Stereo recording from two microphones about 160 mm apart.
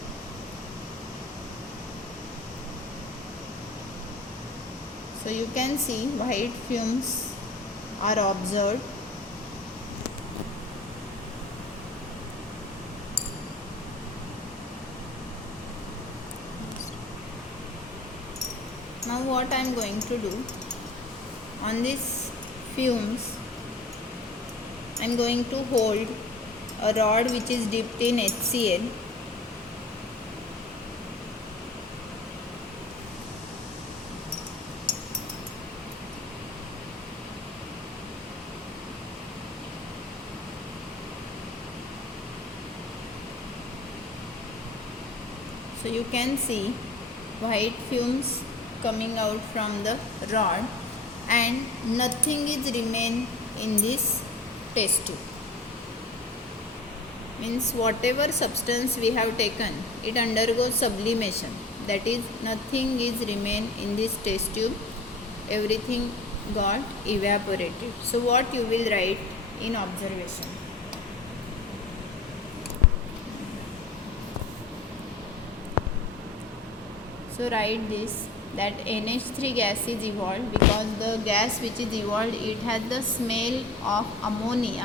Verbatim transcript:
So you can see white fumes are observed. Now what I am going to do, on these fumes I am going to hold a rod which is dipped in H C l. So you can see white fumes coming out from the rod and nothing is remain in this test tube. Means whatever substance we have taken, it undergoes sublimation. That is, nothing is remain in this test tube. Everything got evaporated. So what you will write in observation? So write this, that N H three gas is evolved because the gas which is evolved, it has the smell of ammonia.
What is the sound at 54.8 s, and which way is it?
Speech, 40° left (ahead or behind).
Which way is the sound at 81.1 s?
40° left (ahead or behind).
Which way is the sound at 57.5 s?
45° left (ahead or behind).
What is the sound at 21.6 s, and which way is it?
A woman's voice, 45° left (ahead or behind).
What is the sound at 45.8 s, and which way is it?
A woman's voice, 40° left (ahead or behind).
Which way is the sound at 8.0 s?
50° left (ahead or behind).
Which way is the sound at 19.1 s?
40° left (ahead or behind).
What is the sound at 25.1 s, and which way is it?
Speech, 35° left (ahead or behind).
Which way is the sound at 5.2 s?
50° left (ahead or behind).